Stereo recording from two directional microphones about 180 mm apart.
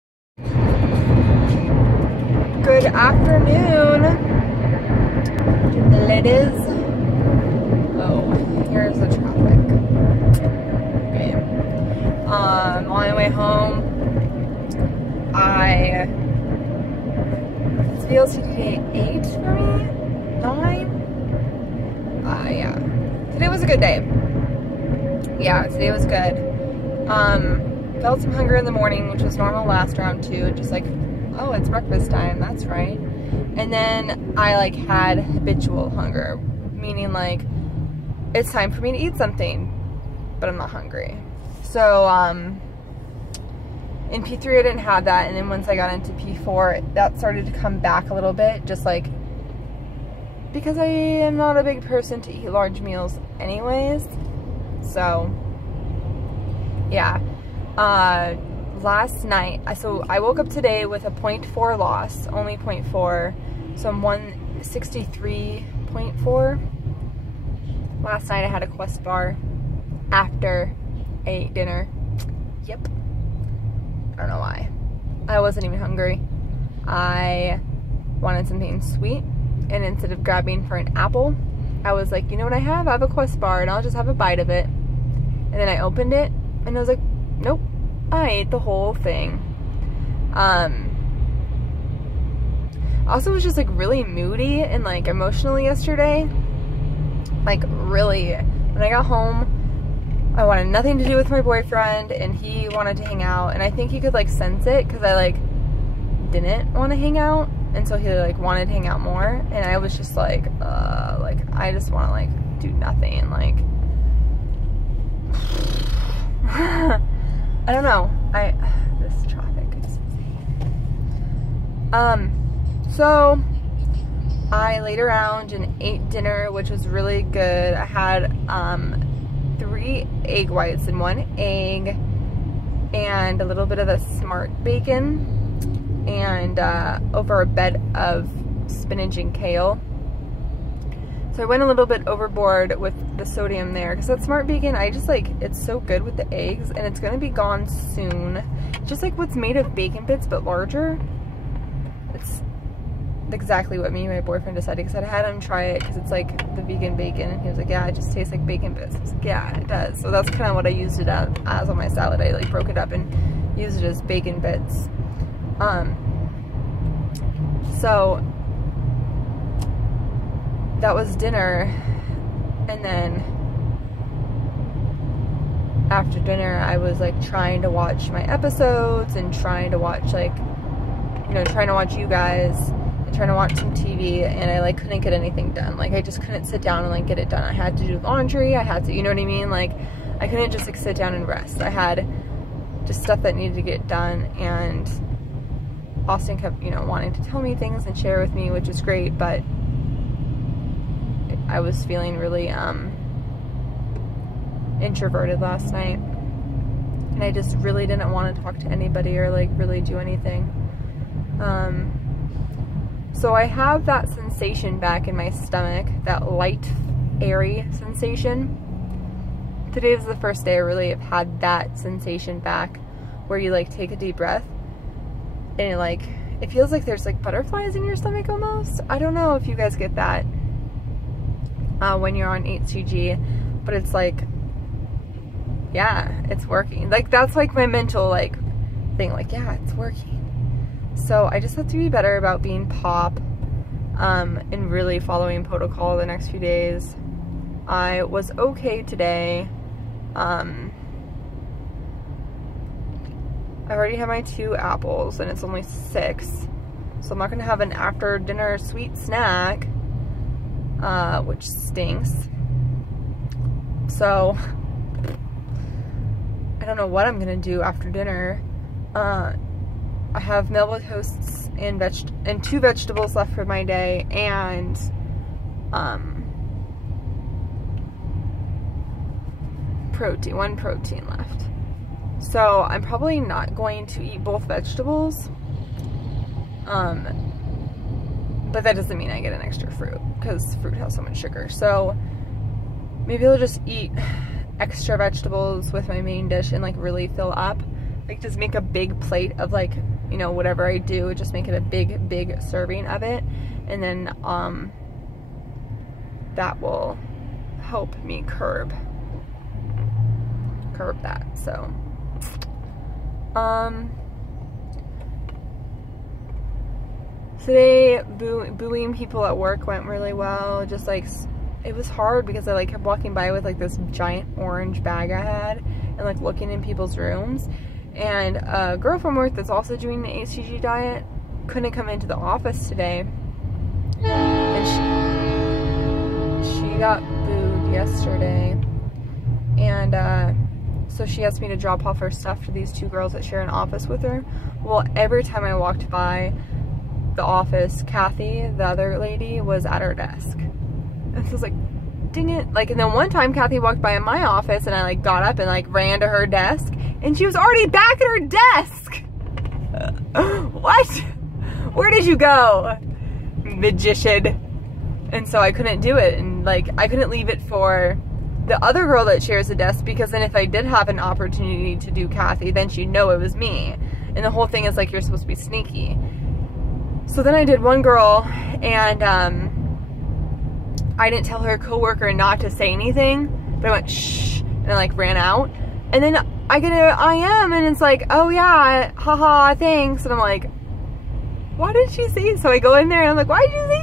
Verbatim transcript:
Good afternoon, ladies. Oh, here's the traffic. Okay. Um, on my way home, I it's V L C today eight for me, nine. Uh, yeah. Today was a good day. Yeah, today was good. Um, felt some hunger in the morning, which was normal last round too. Just like, oh, it's breakfast time, that's right. And then I like had habitual hunger, meaning like it's time for me to eat something, but I'm not hungry. So um, in P three I didn't have that, and then once I got into P four, that started to come back a little bit, just like because I am not a big person to eat large meals anyways. So yeah. Uh, last night, so I woke up today with a point four loss, only point four, so I'm one sixty-three point four. Last night I had a Quest bar after I ate dinner. Yep. I don't know why. I wasn't even hungry. I wanted something sweet, and instead of grabbing for an apple, I was like, you know what I have? I have a Quest bar, and I'll just have a bite of it. And then I opened it, and I was like, nope, I ate the whole thing. Um, also was just like really moody and like emotionally yesterday. Like really, when I got home, I wanted nothing to do with my boyfriend, and he wanted to hang out, and I think he could like sense it because I like didn't want to hang out, and so he like wanted to hang out more, and I was just like, uh, like I just want to like do nothing, like I don't know. I this traffic is um so I laid around and ate dinner, which was really good. I had um three egg whites and one egg and a little bit of the Smart bacon, and uh, over a bed of spinach and kale. So I went a little bit overboard with the sodium there, because that Smart bacon, I just like, it's so good with the eggs, and it's going to be gone soon. Just like what's made of bacon bits but larger. It's exactly what me and my boyfriend decided, because I had him try it because it's like the vegan bacon, and he was like, yeah, it just tastes like bacon bits. I was like, yeah, it does. So that's kind of what I used it as, as on my salad. I like broke it up and used it as bacon bits. Um, so that was dinner, and then after dinner I was like trying to watch my episodes and trying to watch like, you know, trying to watch you guys and trying to watch some T V, and I like couldn't get anything done. Like I just couldn't sit down and like get it done. I had to do laundry, I had to, you know what I mean? Like I couldn't just like sit down and rest. I had just stuff that needed to get done, and Austin kept, you know, wanting to tell me things and share with me, which is great, but I was feeling really um introverted last night, and I just really didn't want to talk to anybody or like really do anything. Um, so I have that sensation back in my stomach, that light, airy sensation. Today is the first day I really have had that sensation back, where you like take a deep breath and it like, it feels like there's like butterflies in your stomach almost. I don't know if you guys get that uh, when you're on H C G, but it's like, yeah, it's working. Like that's like my mental like thing, like, yeah, it's working. So I just have to be better about being pop um, and really following protocol the next few days. I was okay today. Um, I already had my two apples and it's only six. So I'm not going to have an after dinner sweet snack, uh, which stinks. So I don't know what I'm going to do after dinner. Uh, I have Melba toasts and veg and two vegetables left for my day, and um, protein, one protein left. So I'm probably not going to eat both vegetables. Um, but that doesn't mean I get an extra fruit, because fruit has so much sugar. So maybe I'll just eat extra vegetables with my main dish and like really fill up. Like just make a big plate of like, you know, whatever I do, just make it a big, big serving of it. And then um, that will help me curb, curb that. So, um, today boo booing people at work went really well. Just like, it was hard because I like kept walking by with like this giant orange bag I had and like looking in people's rooms. And a girl from work that's also doing the H C G diet couldn't come into the office today. And she, she got booed yesterday. And uh, so she asked me to drop off her stuff to these two girls that share an office with her. Well, every time I walked by the office, Kathy, the other lady, was at her desk. And so I was like, dang it. Like, and then one time Kathy walked by in my office and I like got up and like ran to her desk. And she was already back at her desk. What? Where did you go, magician? And so I couldn't do it. And like, I couldn't leave it for the other girl that shares a desk, because then if I did have an opportunity to do Kathy, then she'd know it was me. And the whole thing is like, you're supposed to be sneaky. So then I did one girl, and um, I didn't tell her coworker not to say anything, but I went shh, and I like ran out. And then I get a I M and it's like, oh yeah, haha, thanks. And I'm like, why did she say? So I go in there and I'm like, why did you say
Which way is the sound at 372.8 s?
10° left (ahead or behind).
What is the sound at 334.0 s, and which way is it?
Train, 5° right (ahead or behind).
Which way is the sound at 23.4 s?
15° left (ahead or behind).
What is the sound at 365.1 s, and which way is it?
Speech, 10° left (ahead or behind).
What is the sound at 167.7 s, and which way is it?
Speech, 10° left (ahead or behind).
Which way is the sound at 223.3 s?
15° left (ahead or behind).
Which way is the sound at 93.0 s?
10° left (ahead or behind).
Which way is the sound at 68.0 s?
10° left (ahead or behind).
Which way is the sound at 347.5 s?
10° left (ahead or behind).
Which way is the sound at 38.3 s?
15° left (ahead or behind).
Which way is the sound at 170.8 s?
15° left (ahead or behind).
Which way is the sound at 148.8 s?
10° left (ahead or behind).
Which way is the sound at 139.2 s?
15° left (ahead or behind).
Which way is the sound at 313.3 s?
10° left (ahead or behind).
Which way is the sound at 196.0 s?
10° left (ahead or behind).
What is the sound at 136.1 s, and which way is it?
Speech, 15° left (ahead or behind).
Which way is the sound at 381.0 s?
10° left (ahead or behind).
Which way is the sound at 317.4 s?
10° left (ahead or behind).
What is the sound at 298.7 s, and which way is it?
Speech, 10° left (ahead or behind).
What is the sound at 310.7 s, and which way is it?
A woman's voice, 15° left (ahead or behind).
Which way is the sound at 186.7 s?
15° left (ahead or behind).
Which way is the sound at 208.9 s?
10° left (ahead or behind).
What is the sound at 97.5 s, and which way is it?
Speech, 15° left (ahead or behind).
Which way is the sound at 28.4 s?
15° left (ahead or behind).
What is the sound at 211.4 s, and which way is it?
A woman's voice, 10° left (ahead or behind).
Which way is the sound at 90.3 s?
15° left (ahead or behind).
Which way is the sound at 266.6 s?
15° left (ahead or behind).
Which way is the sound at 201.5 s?
15° left (ahead or behind).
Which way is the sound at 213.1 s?
10° left (ahead or behind).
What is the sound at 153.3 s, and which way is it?
Speech, 15° left (ahead or behind).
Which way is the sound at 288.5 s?
10° left (ahead or behind).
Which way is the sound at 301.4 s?
15° left (ahead or behind).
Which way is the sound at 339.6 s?
15° left (ahead or behind).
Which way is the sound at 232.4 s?
45° left (ahead or behind).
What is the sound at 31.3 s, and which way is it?
Speech, 15° left (ahead or behind).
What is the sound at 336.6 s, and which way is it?
Music, 10° left (ahead or behind).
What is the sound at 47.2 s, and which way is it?
A woman's voice, 20° left (ahead or behind).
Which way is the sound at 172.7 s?
15° left (ahead or behind).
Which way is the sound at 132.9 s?
15° left (ahead or behind).